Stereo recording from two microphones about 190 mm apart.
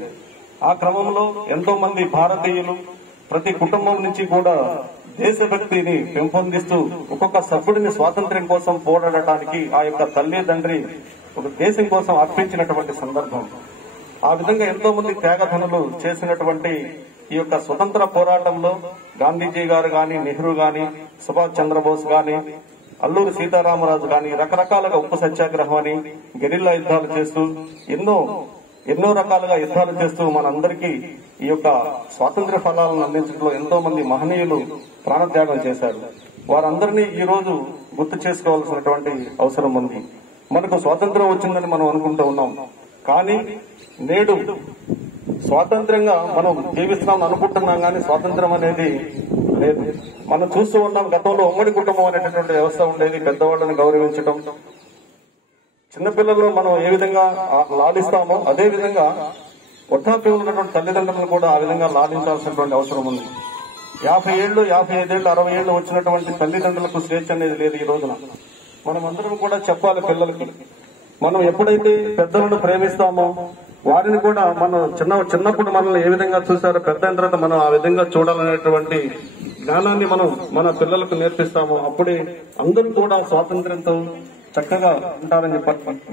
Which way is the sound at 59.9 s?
50° right (ahead or behind).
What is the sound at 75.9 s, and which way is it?
A man's voice, 10° right (ahead or behind).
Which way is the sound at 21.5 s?
45° right (ahead or behind).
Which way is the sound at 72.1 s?
30° right (ahead or behind).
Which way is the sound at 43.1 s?
50° right (ahead or behind).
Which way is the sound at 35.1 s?
50° right (ahead or behind).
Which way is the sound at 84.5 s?
60° left (ahead or behind).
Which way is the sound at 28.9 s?
45° right (ahead or behind).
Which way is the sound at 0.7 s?
45° right (ahead or behind).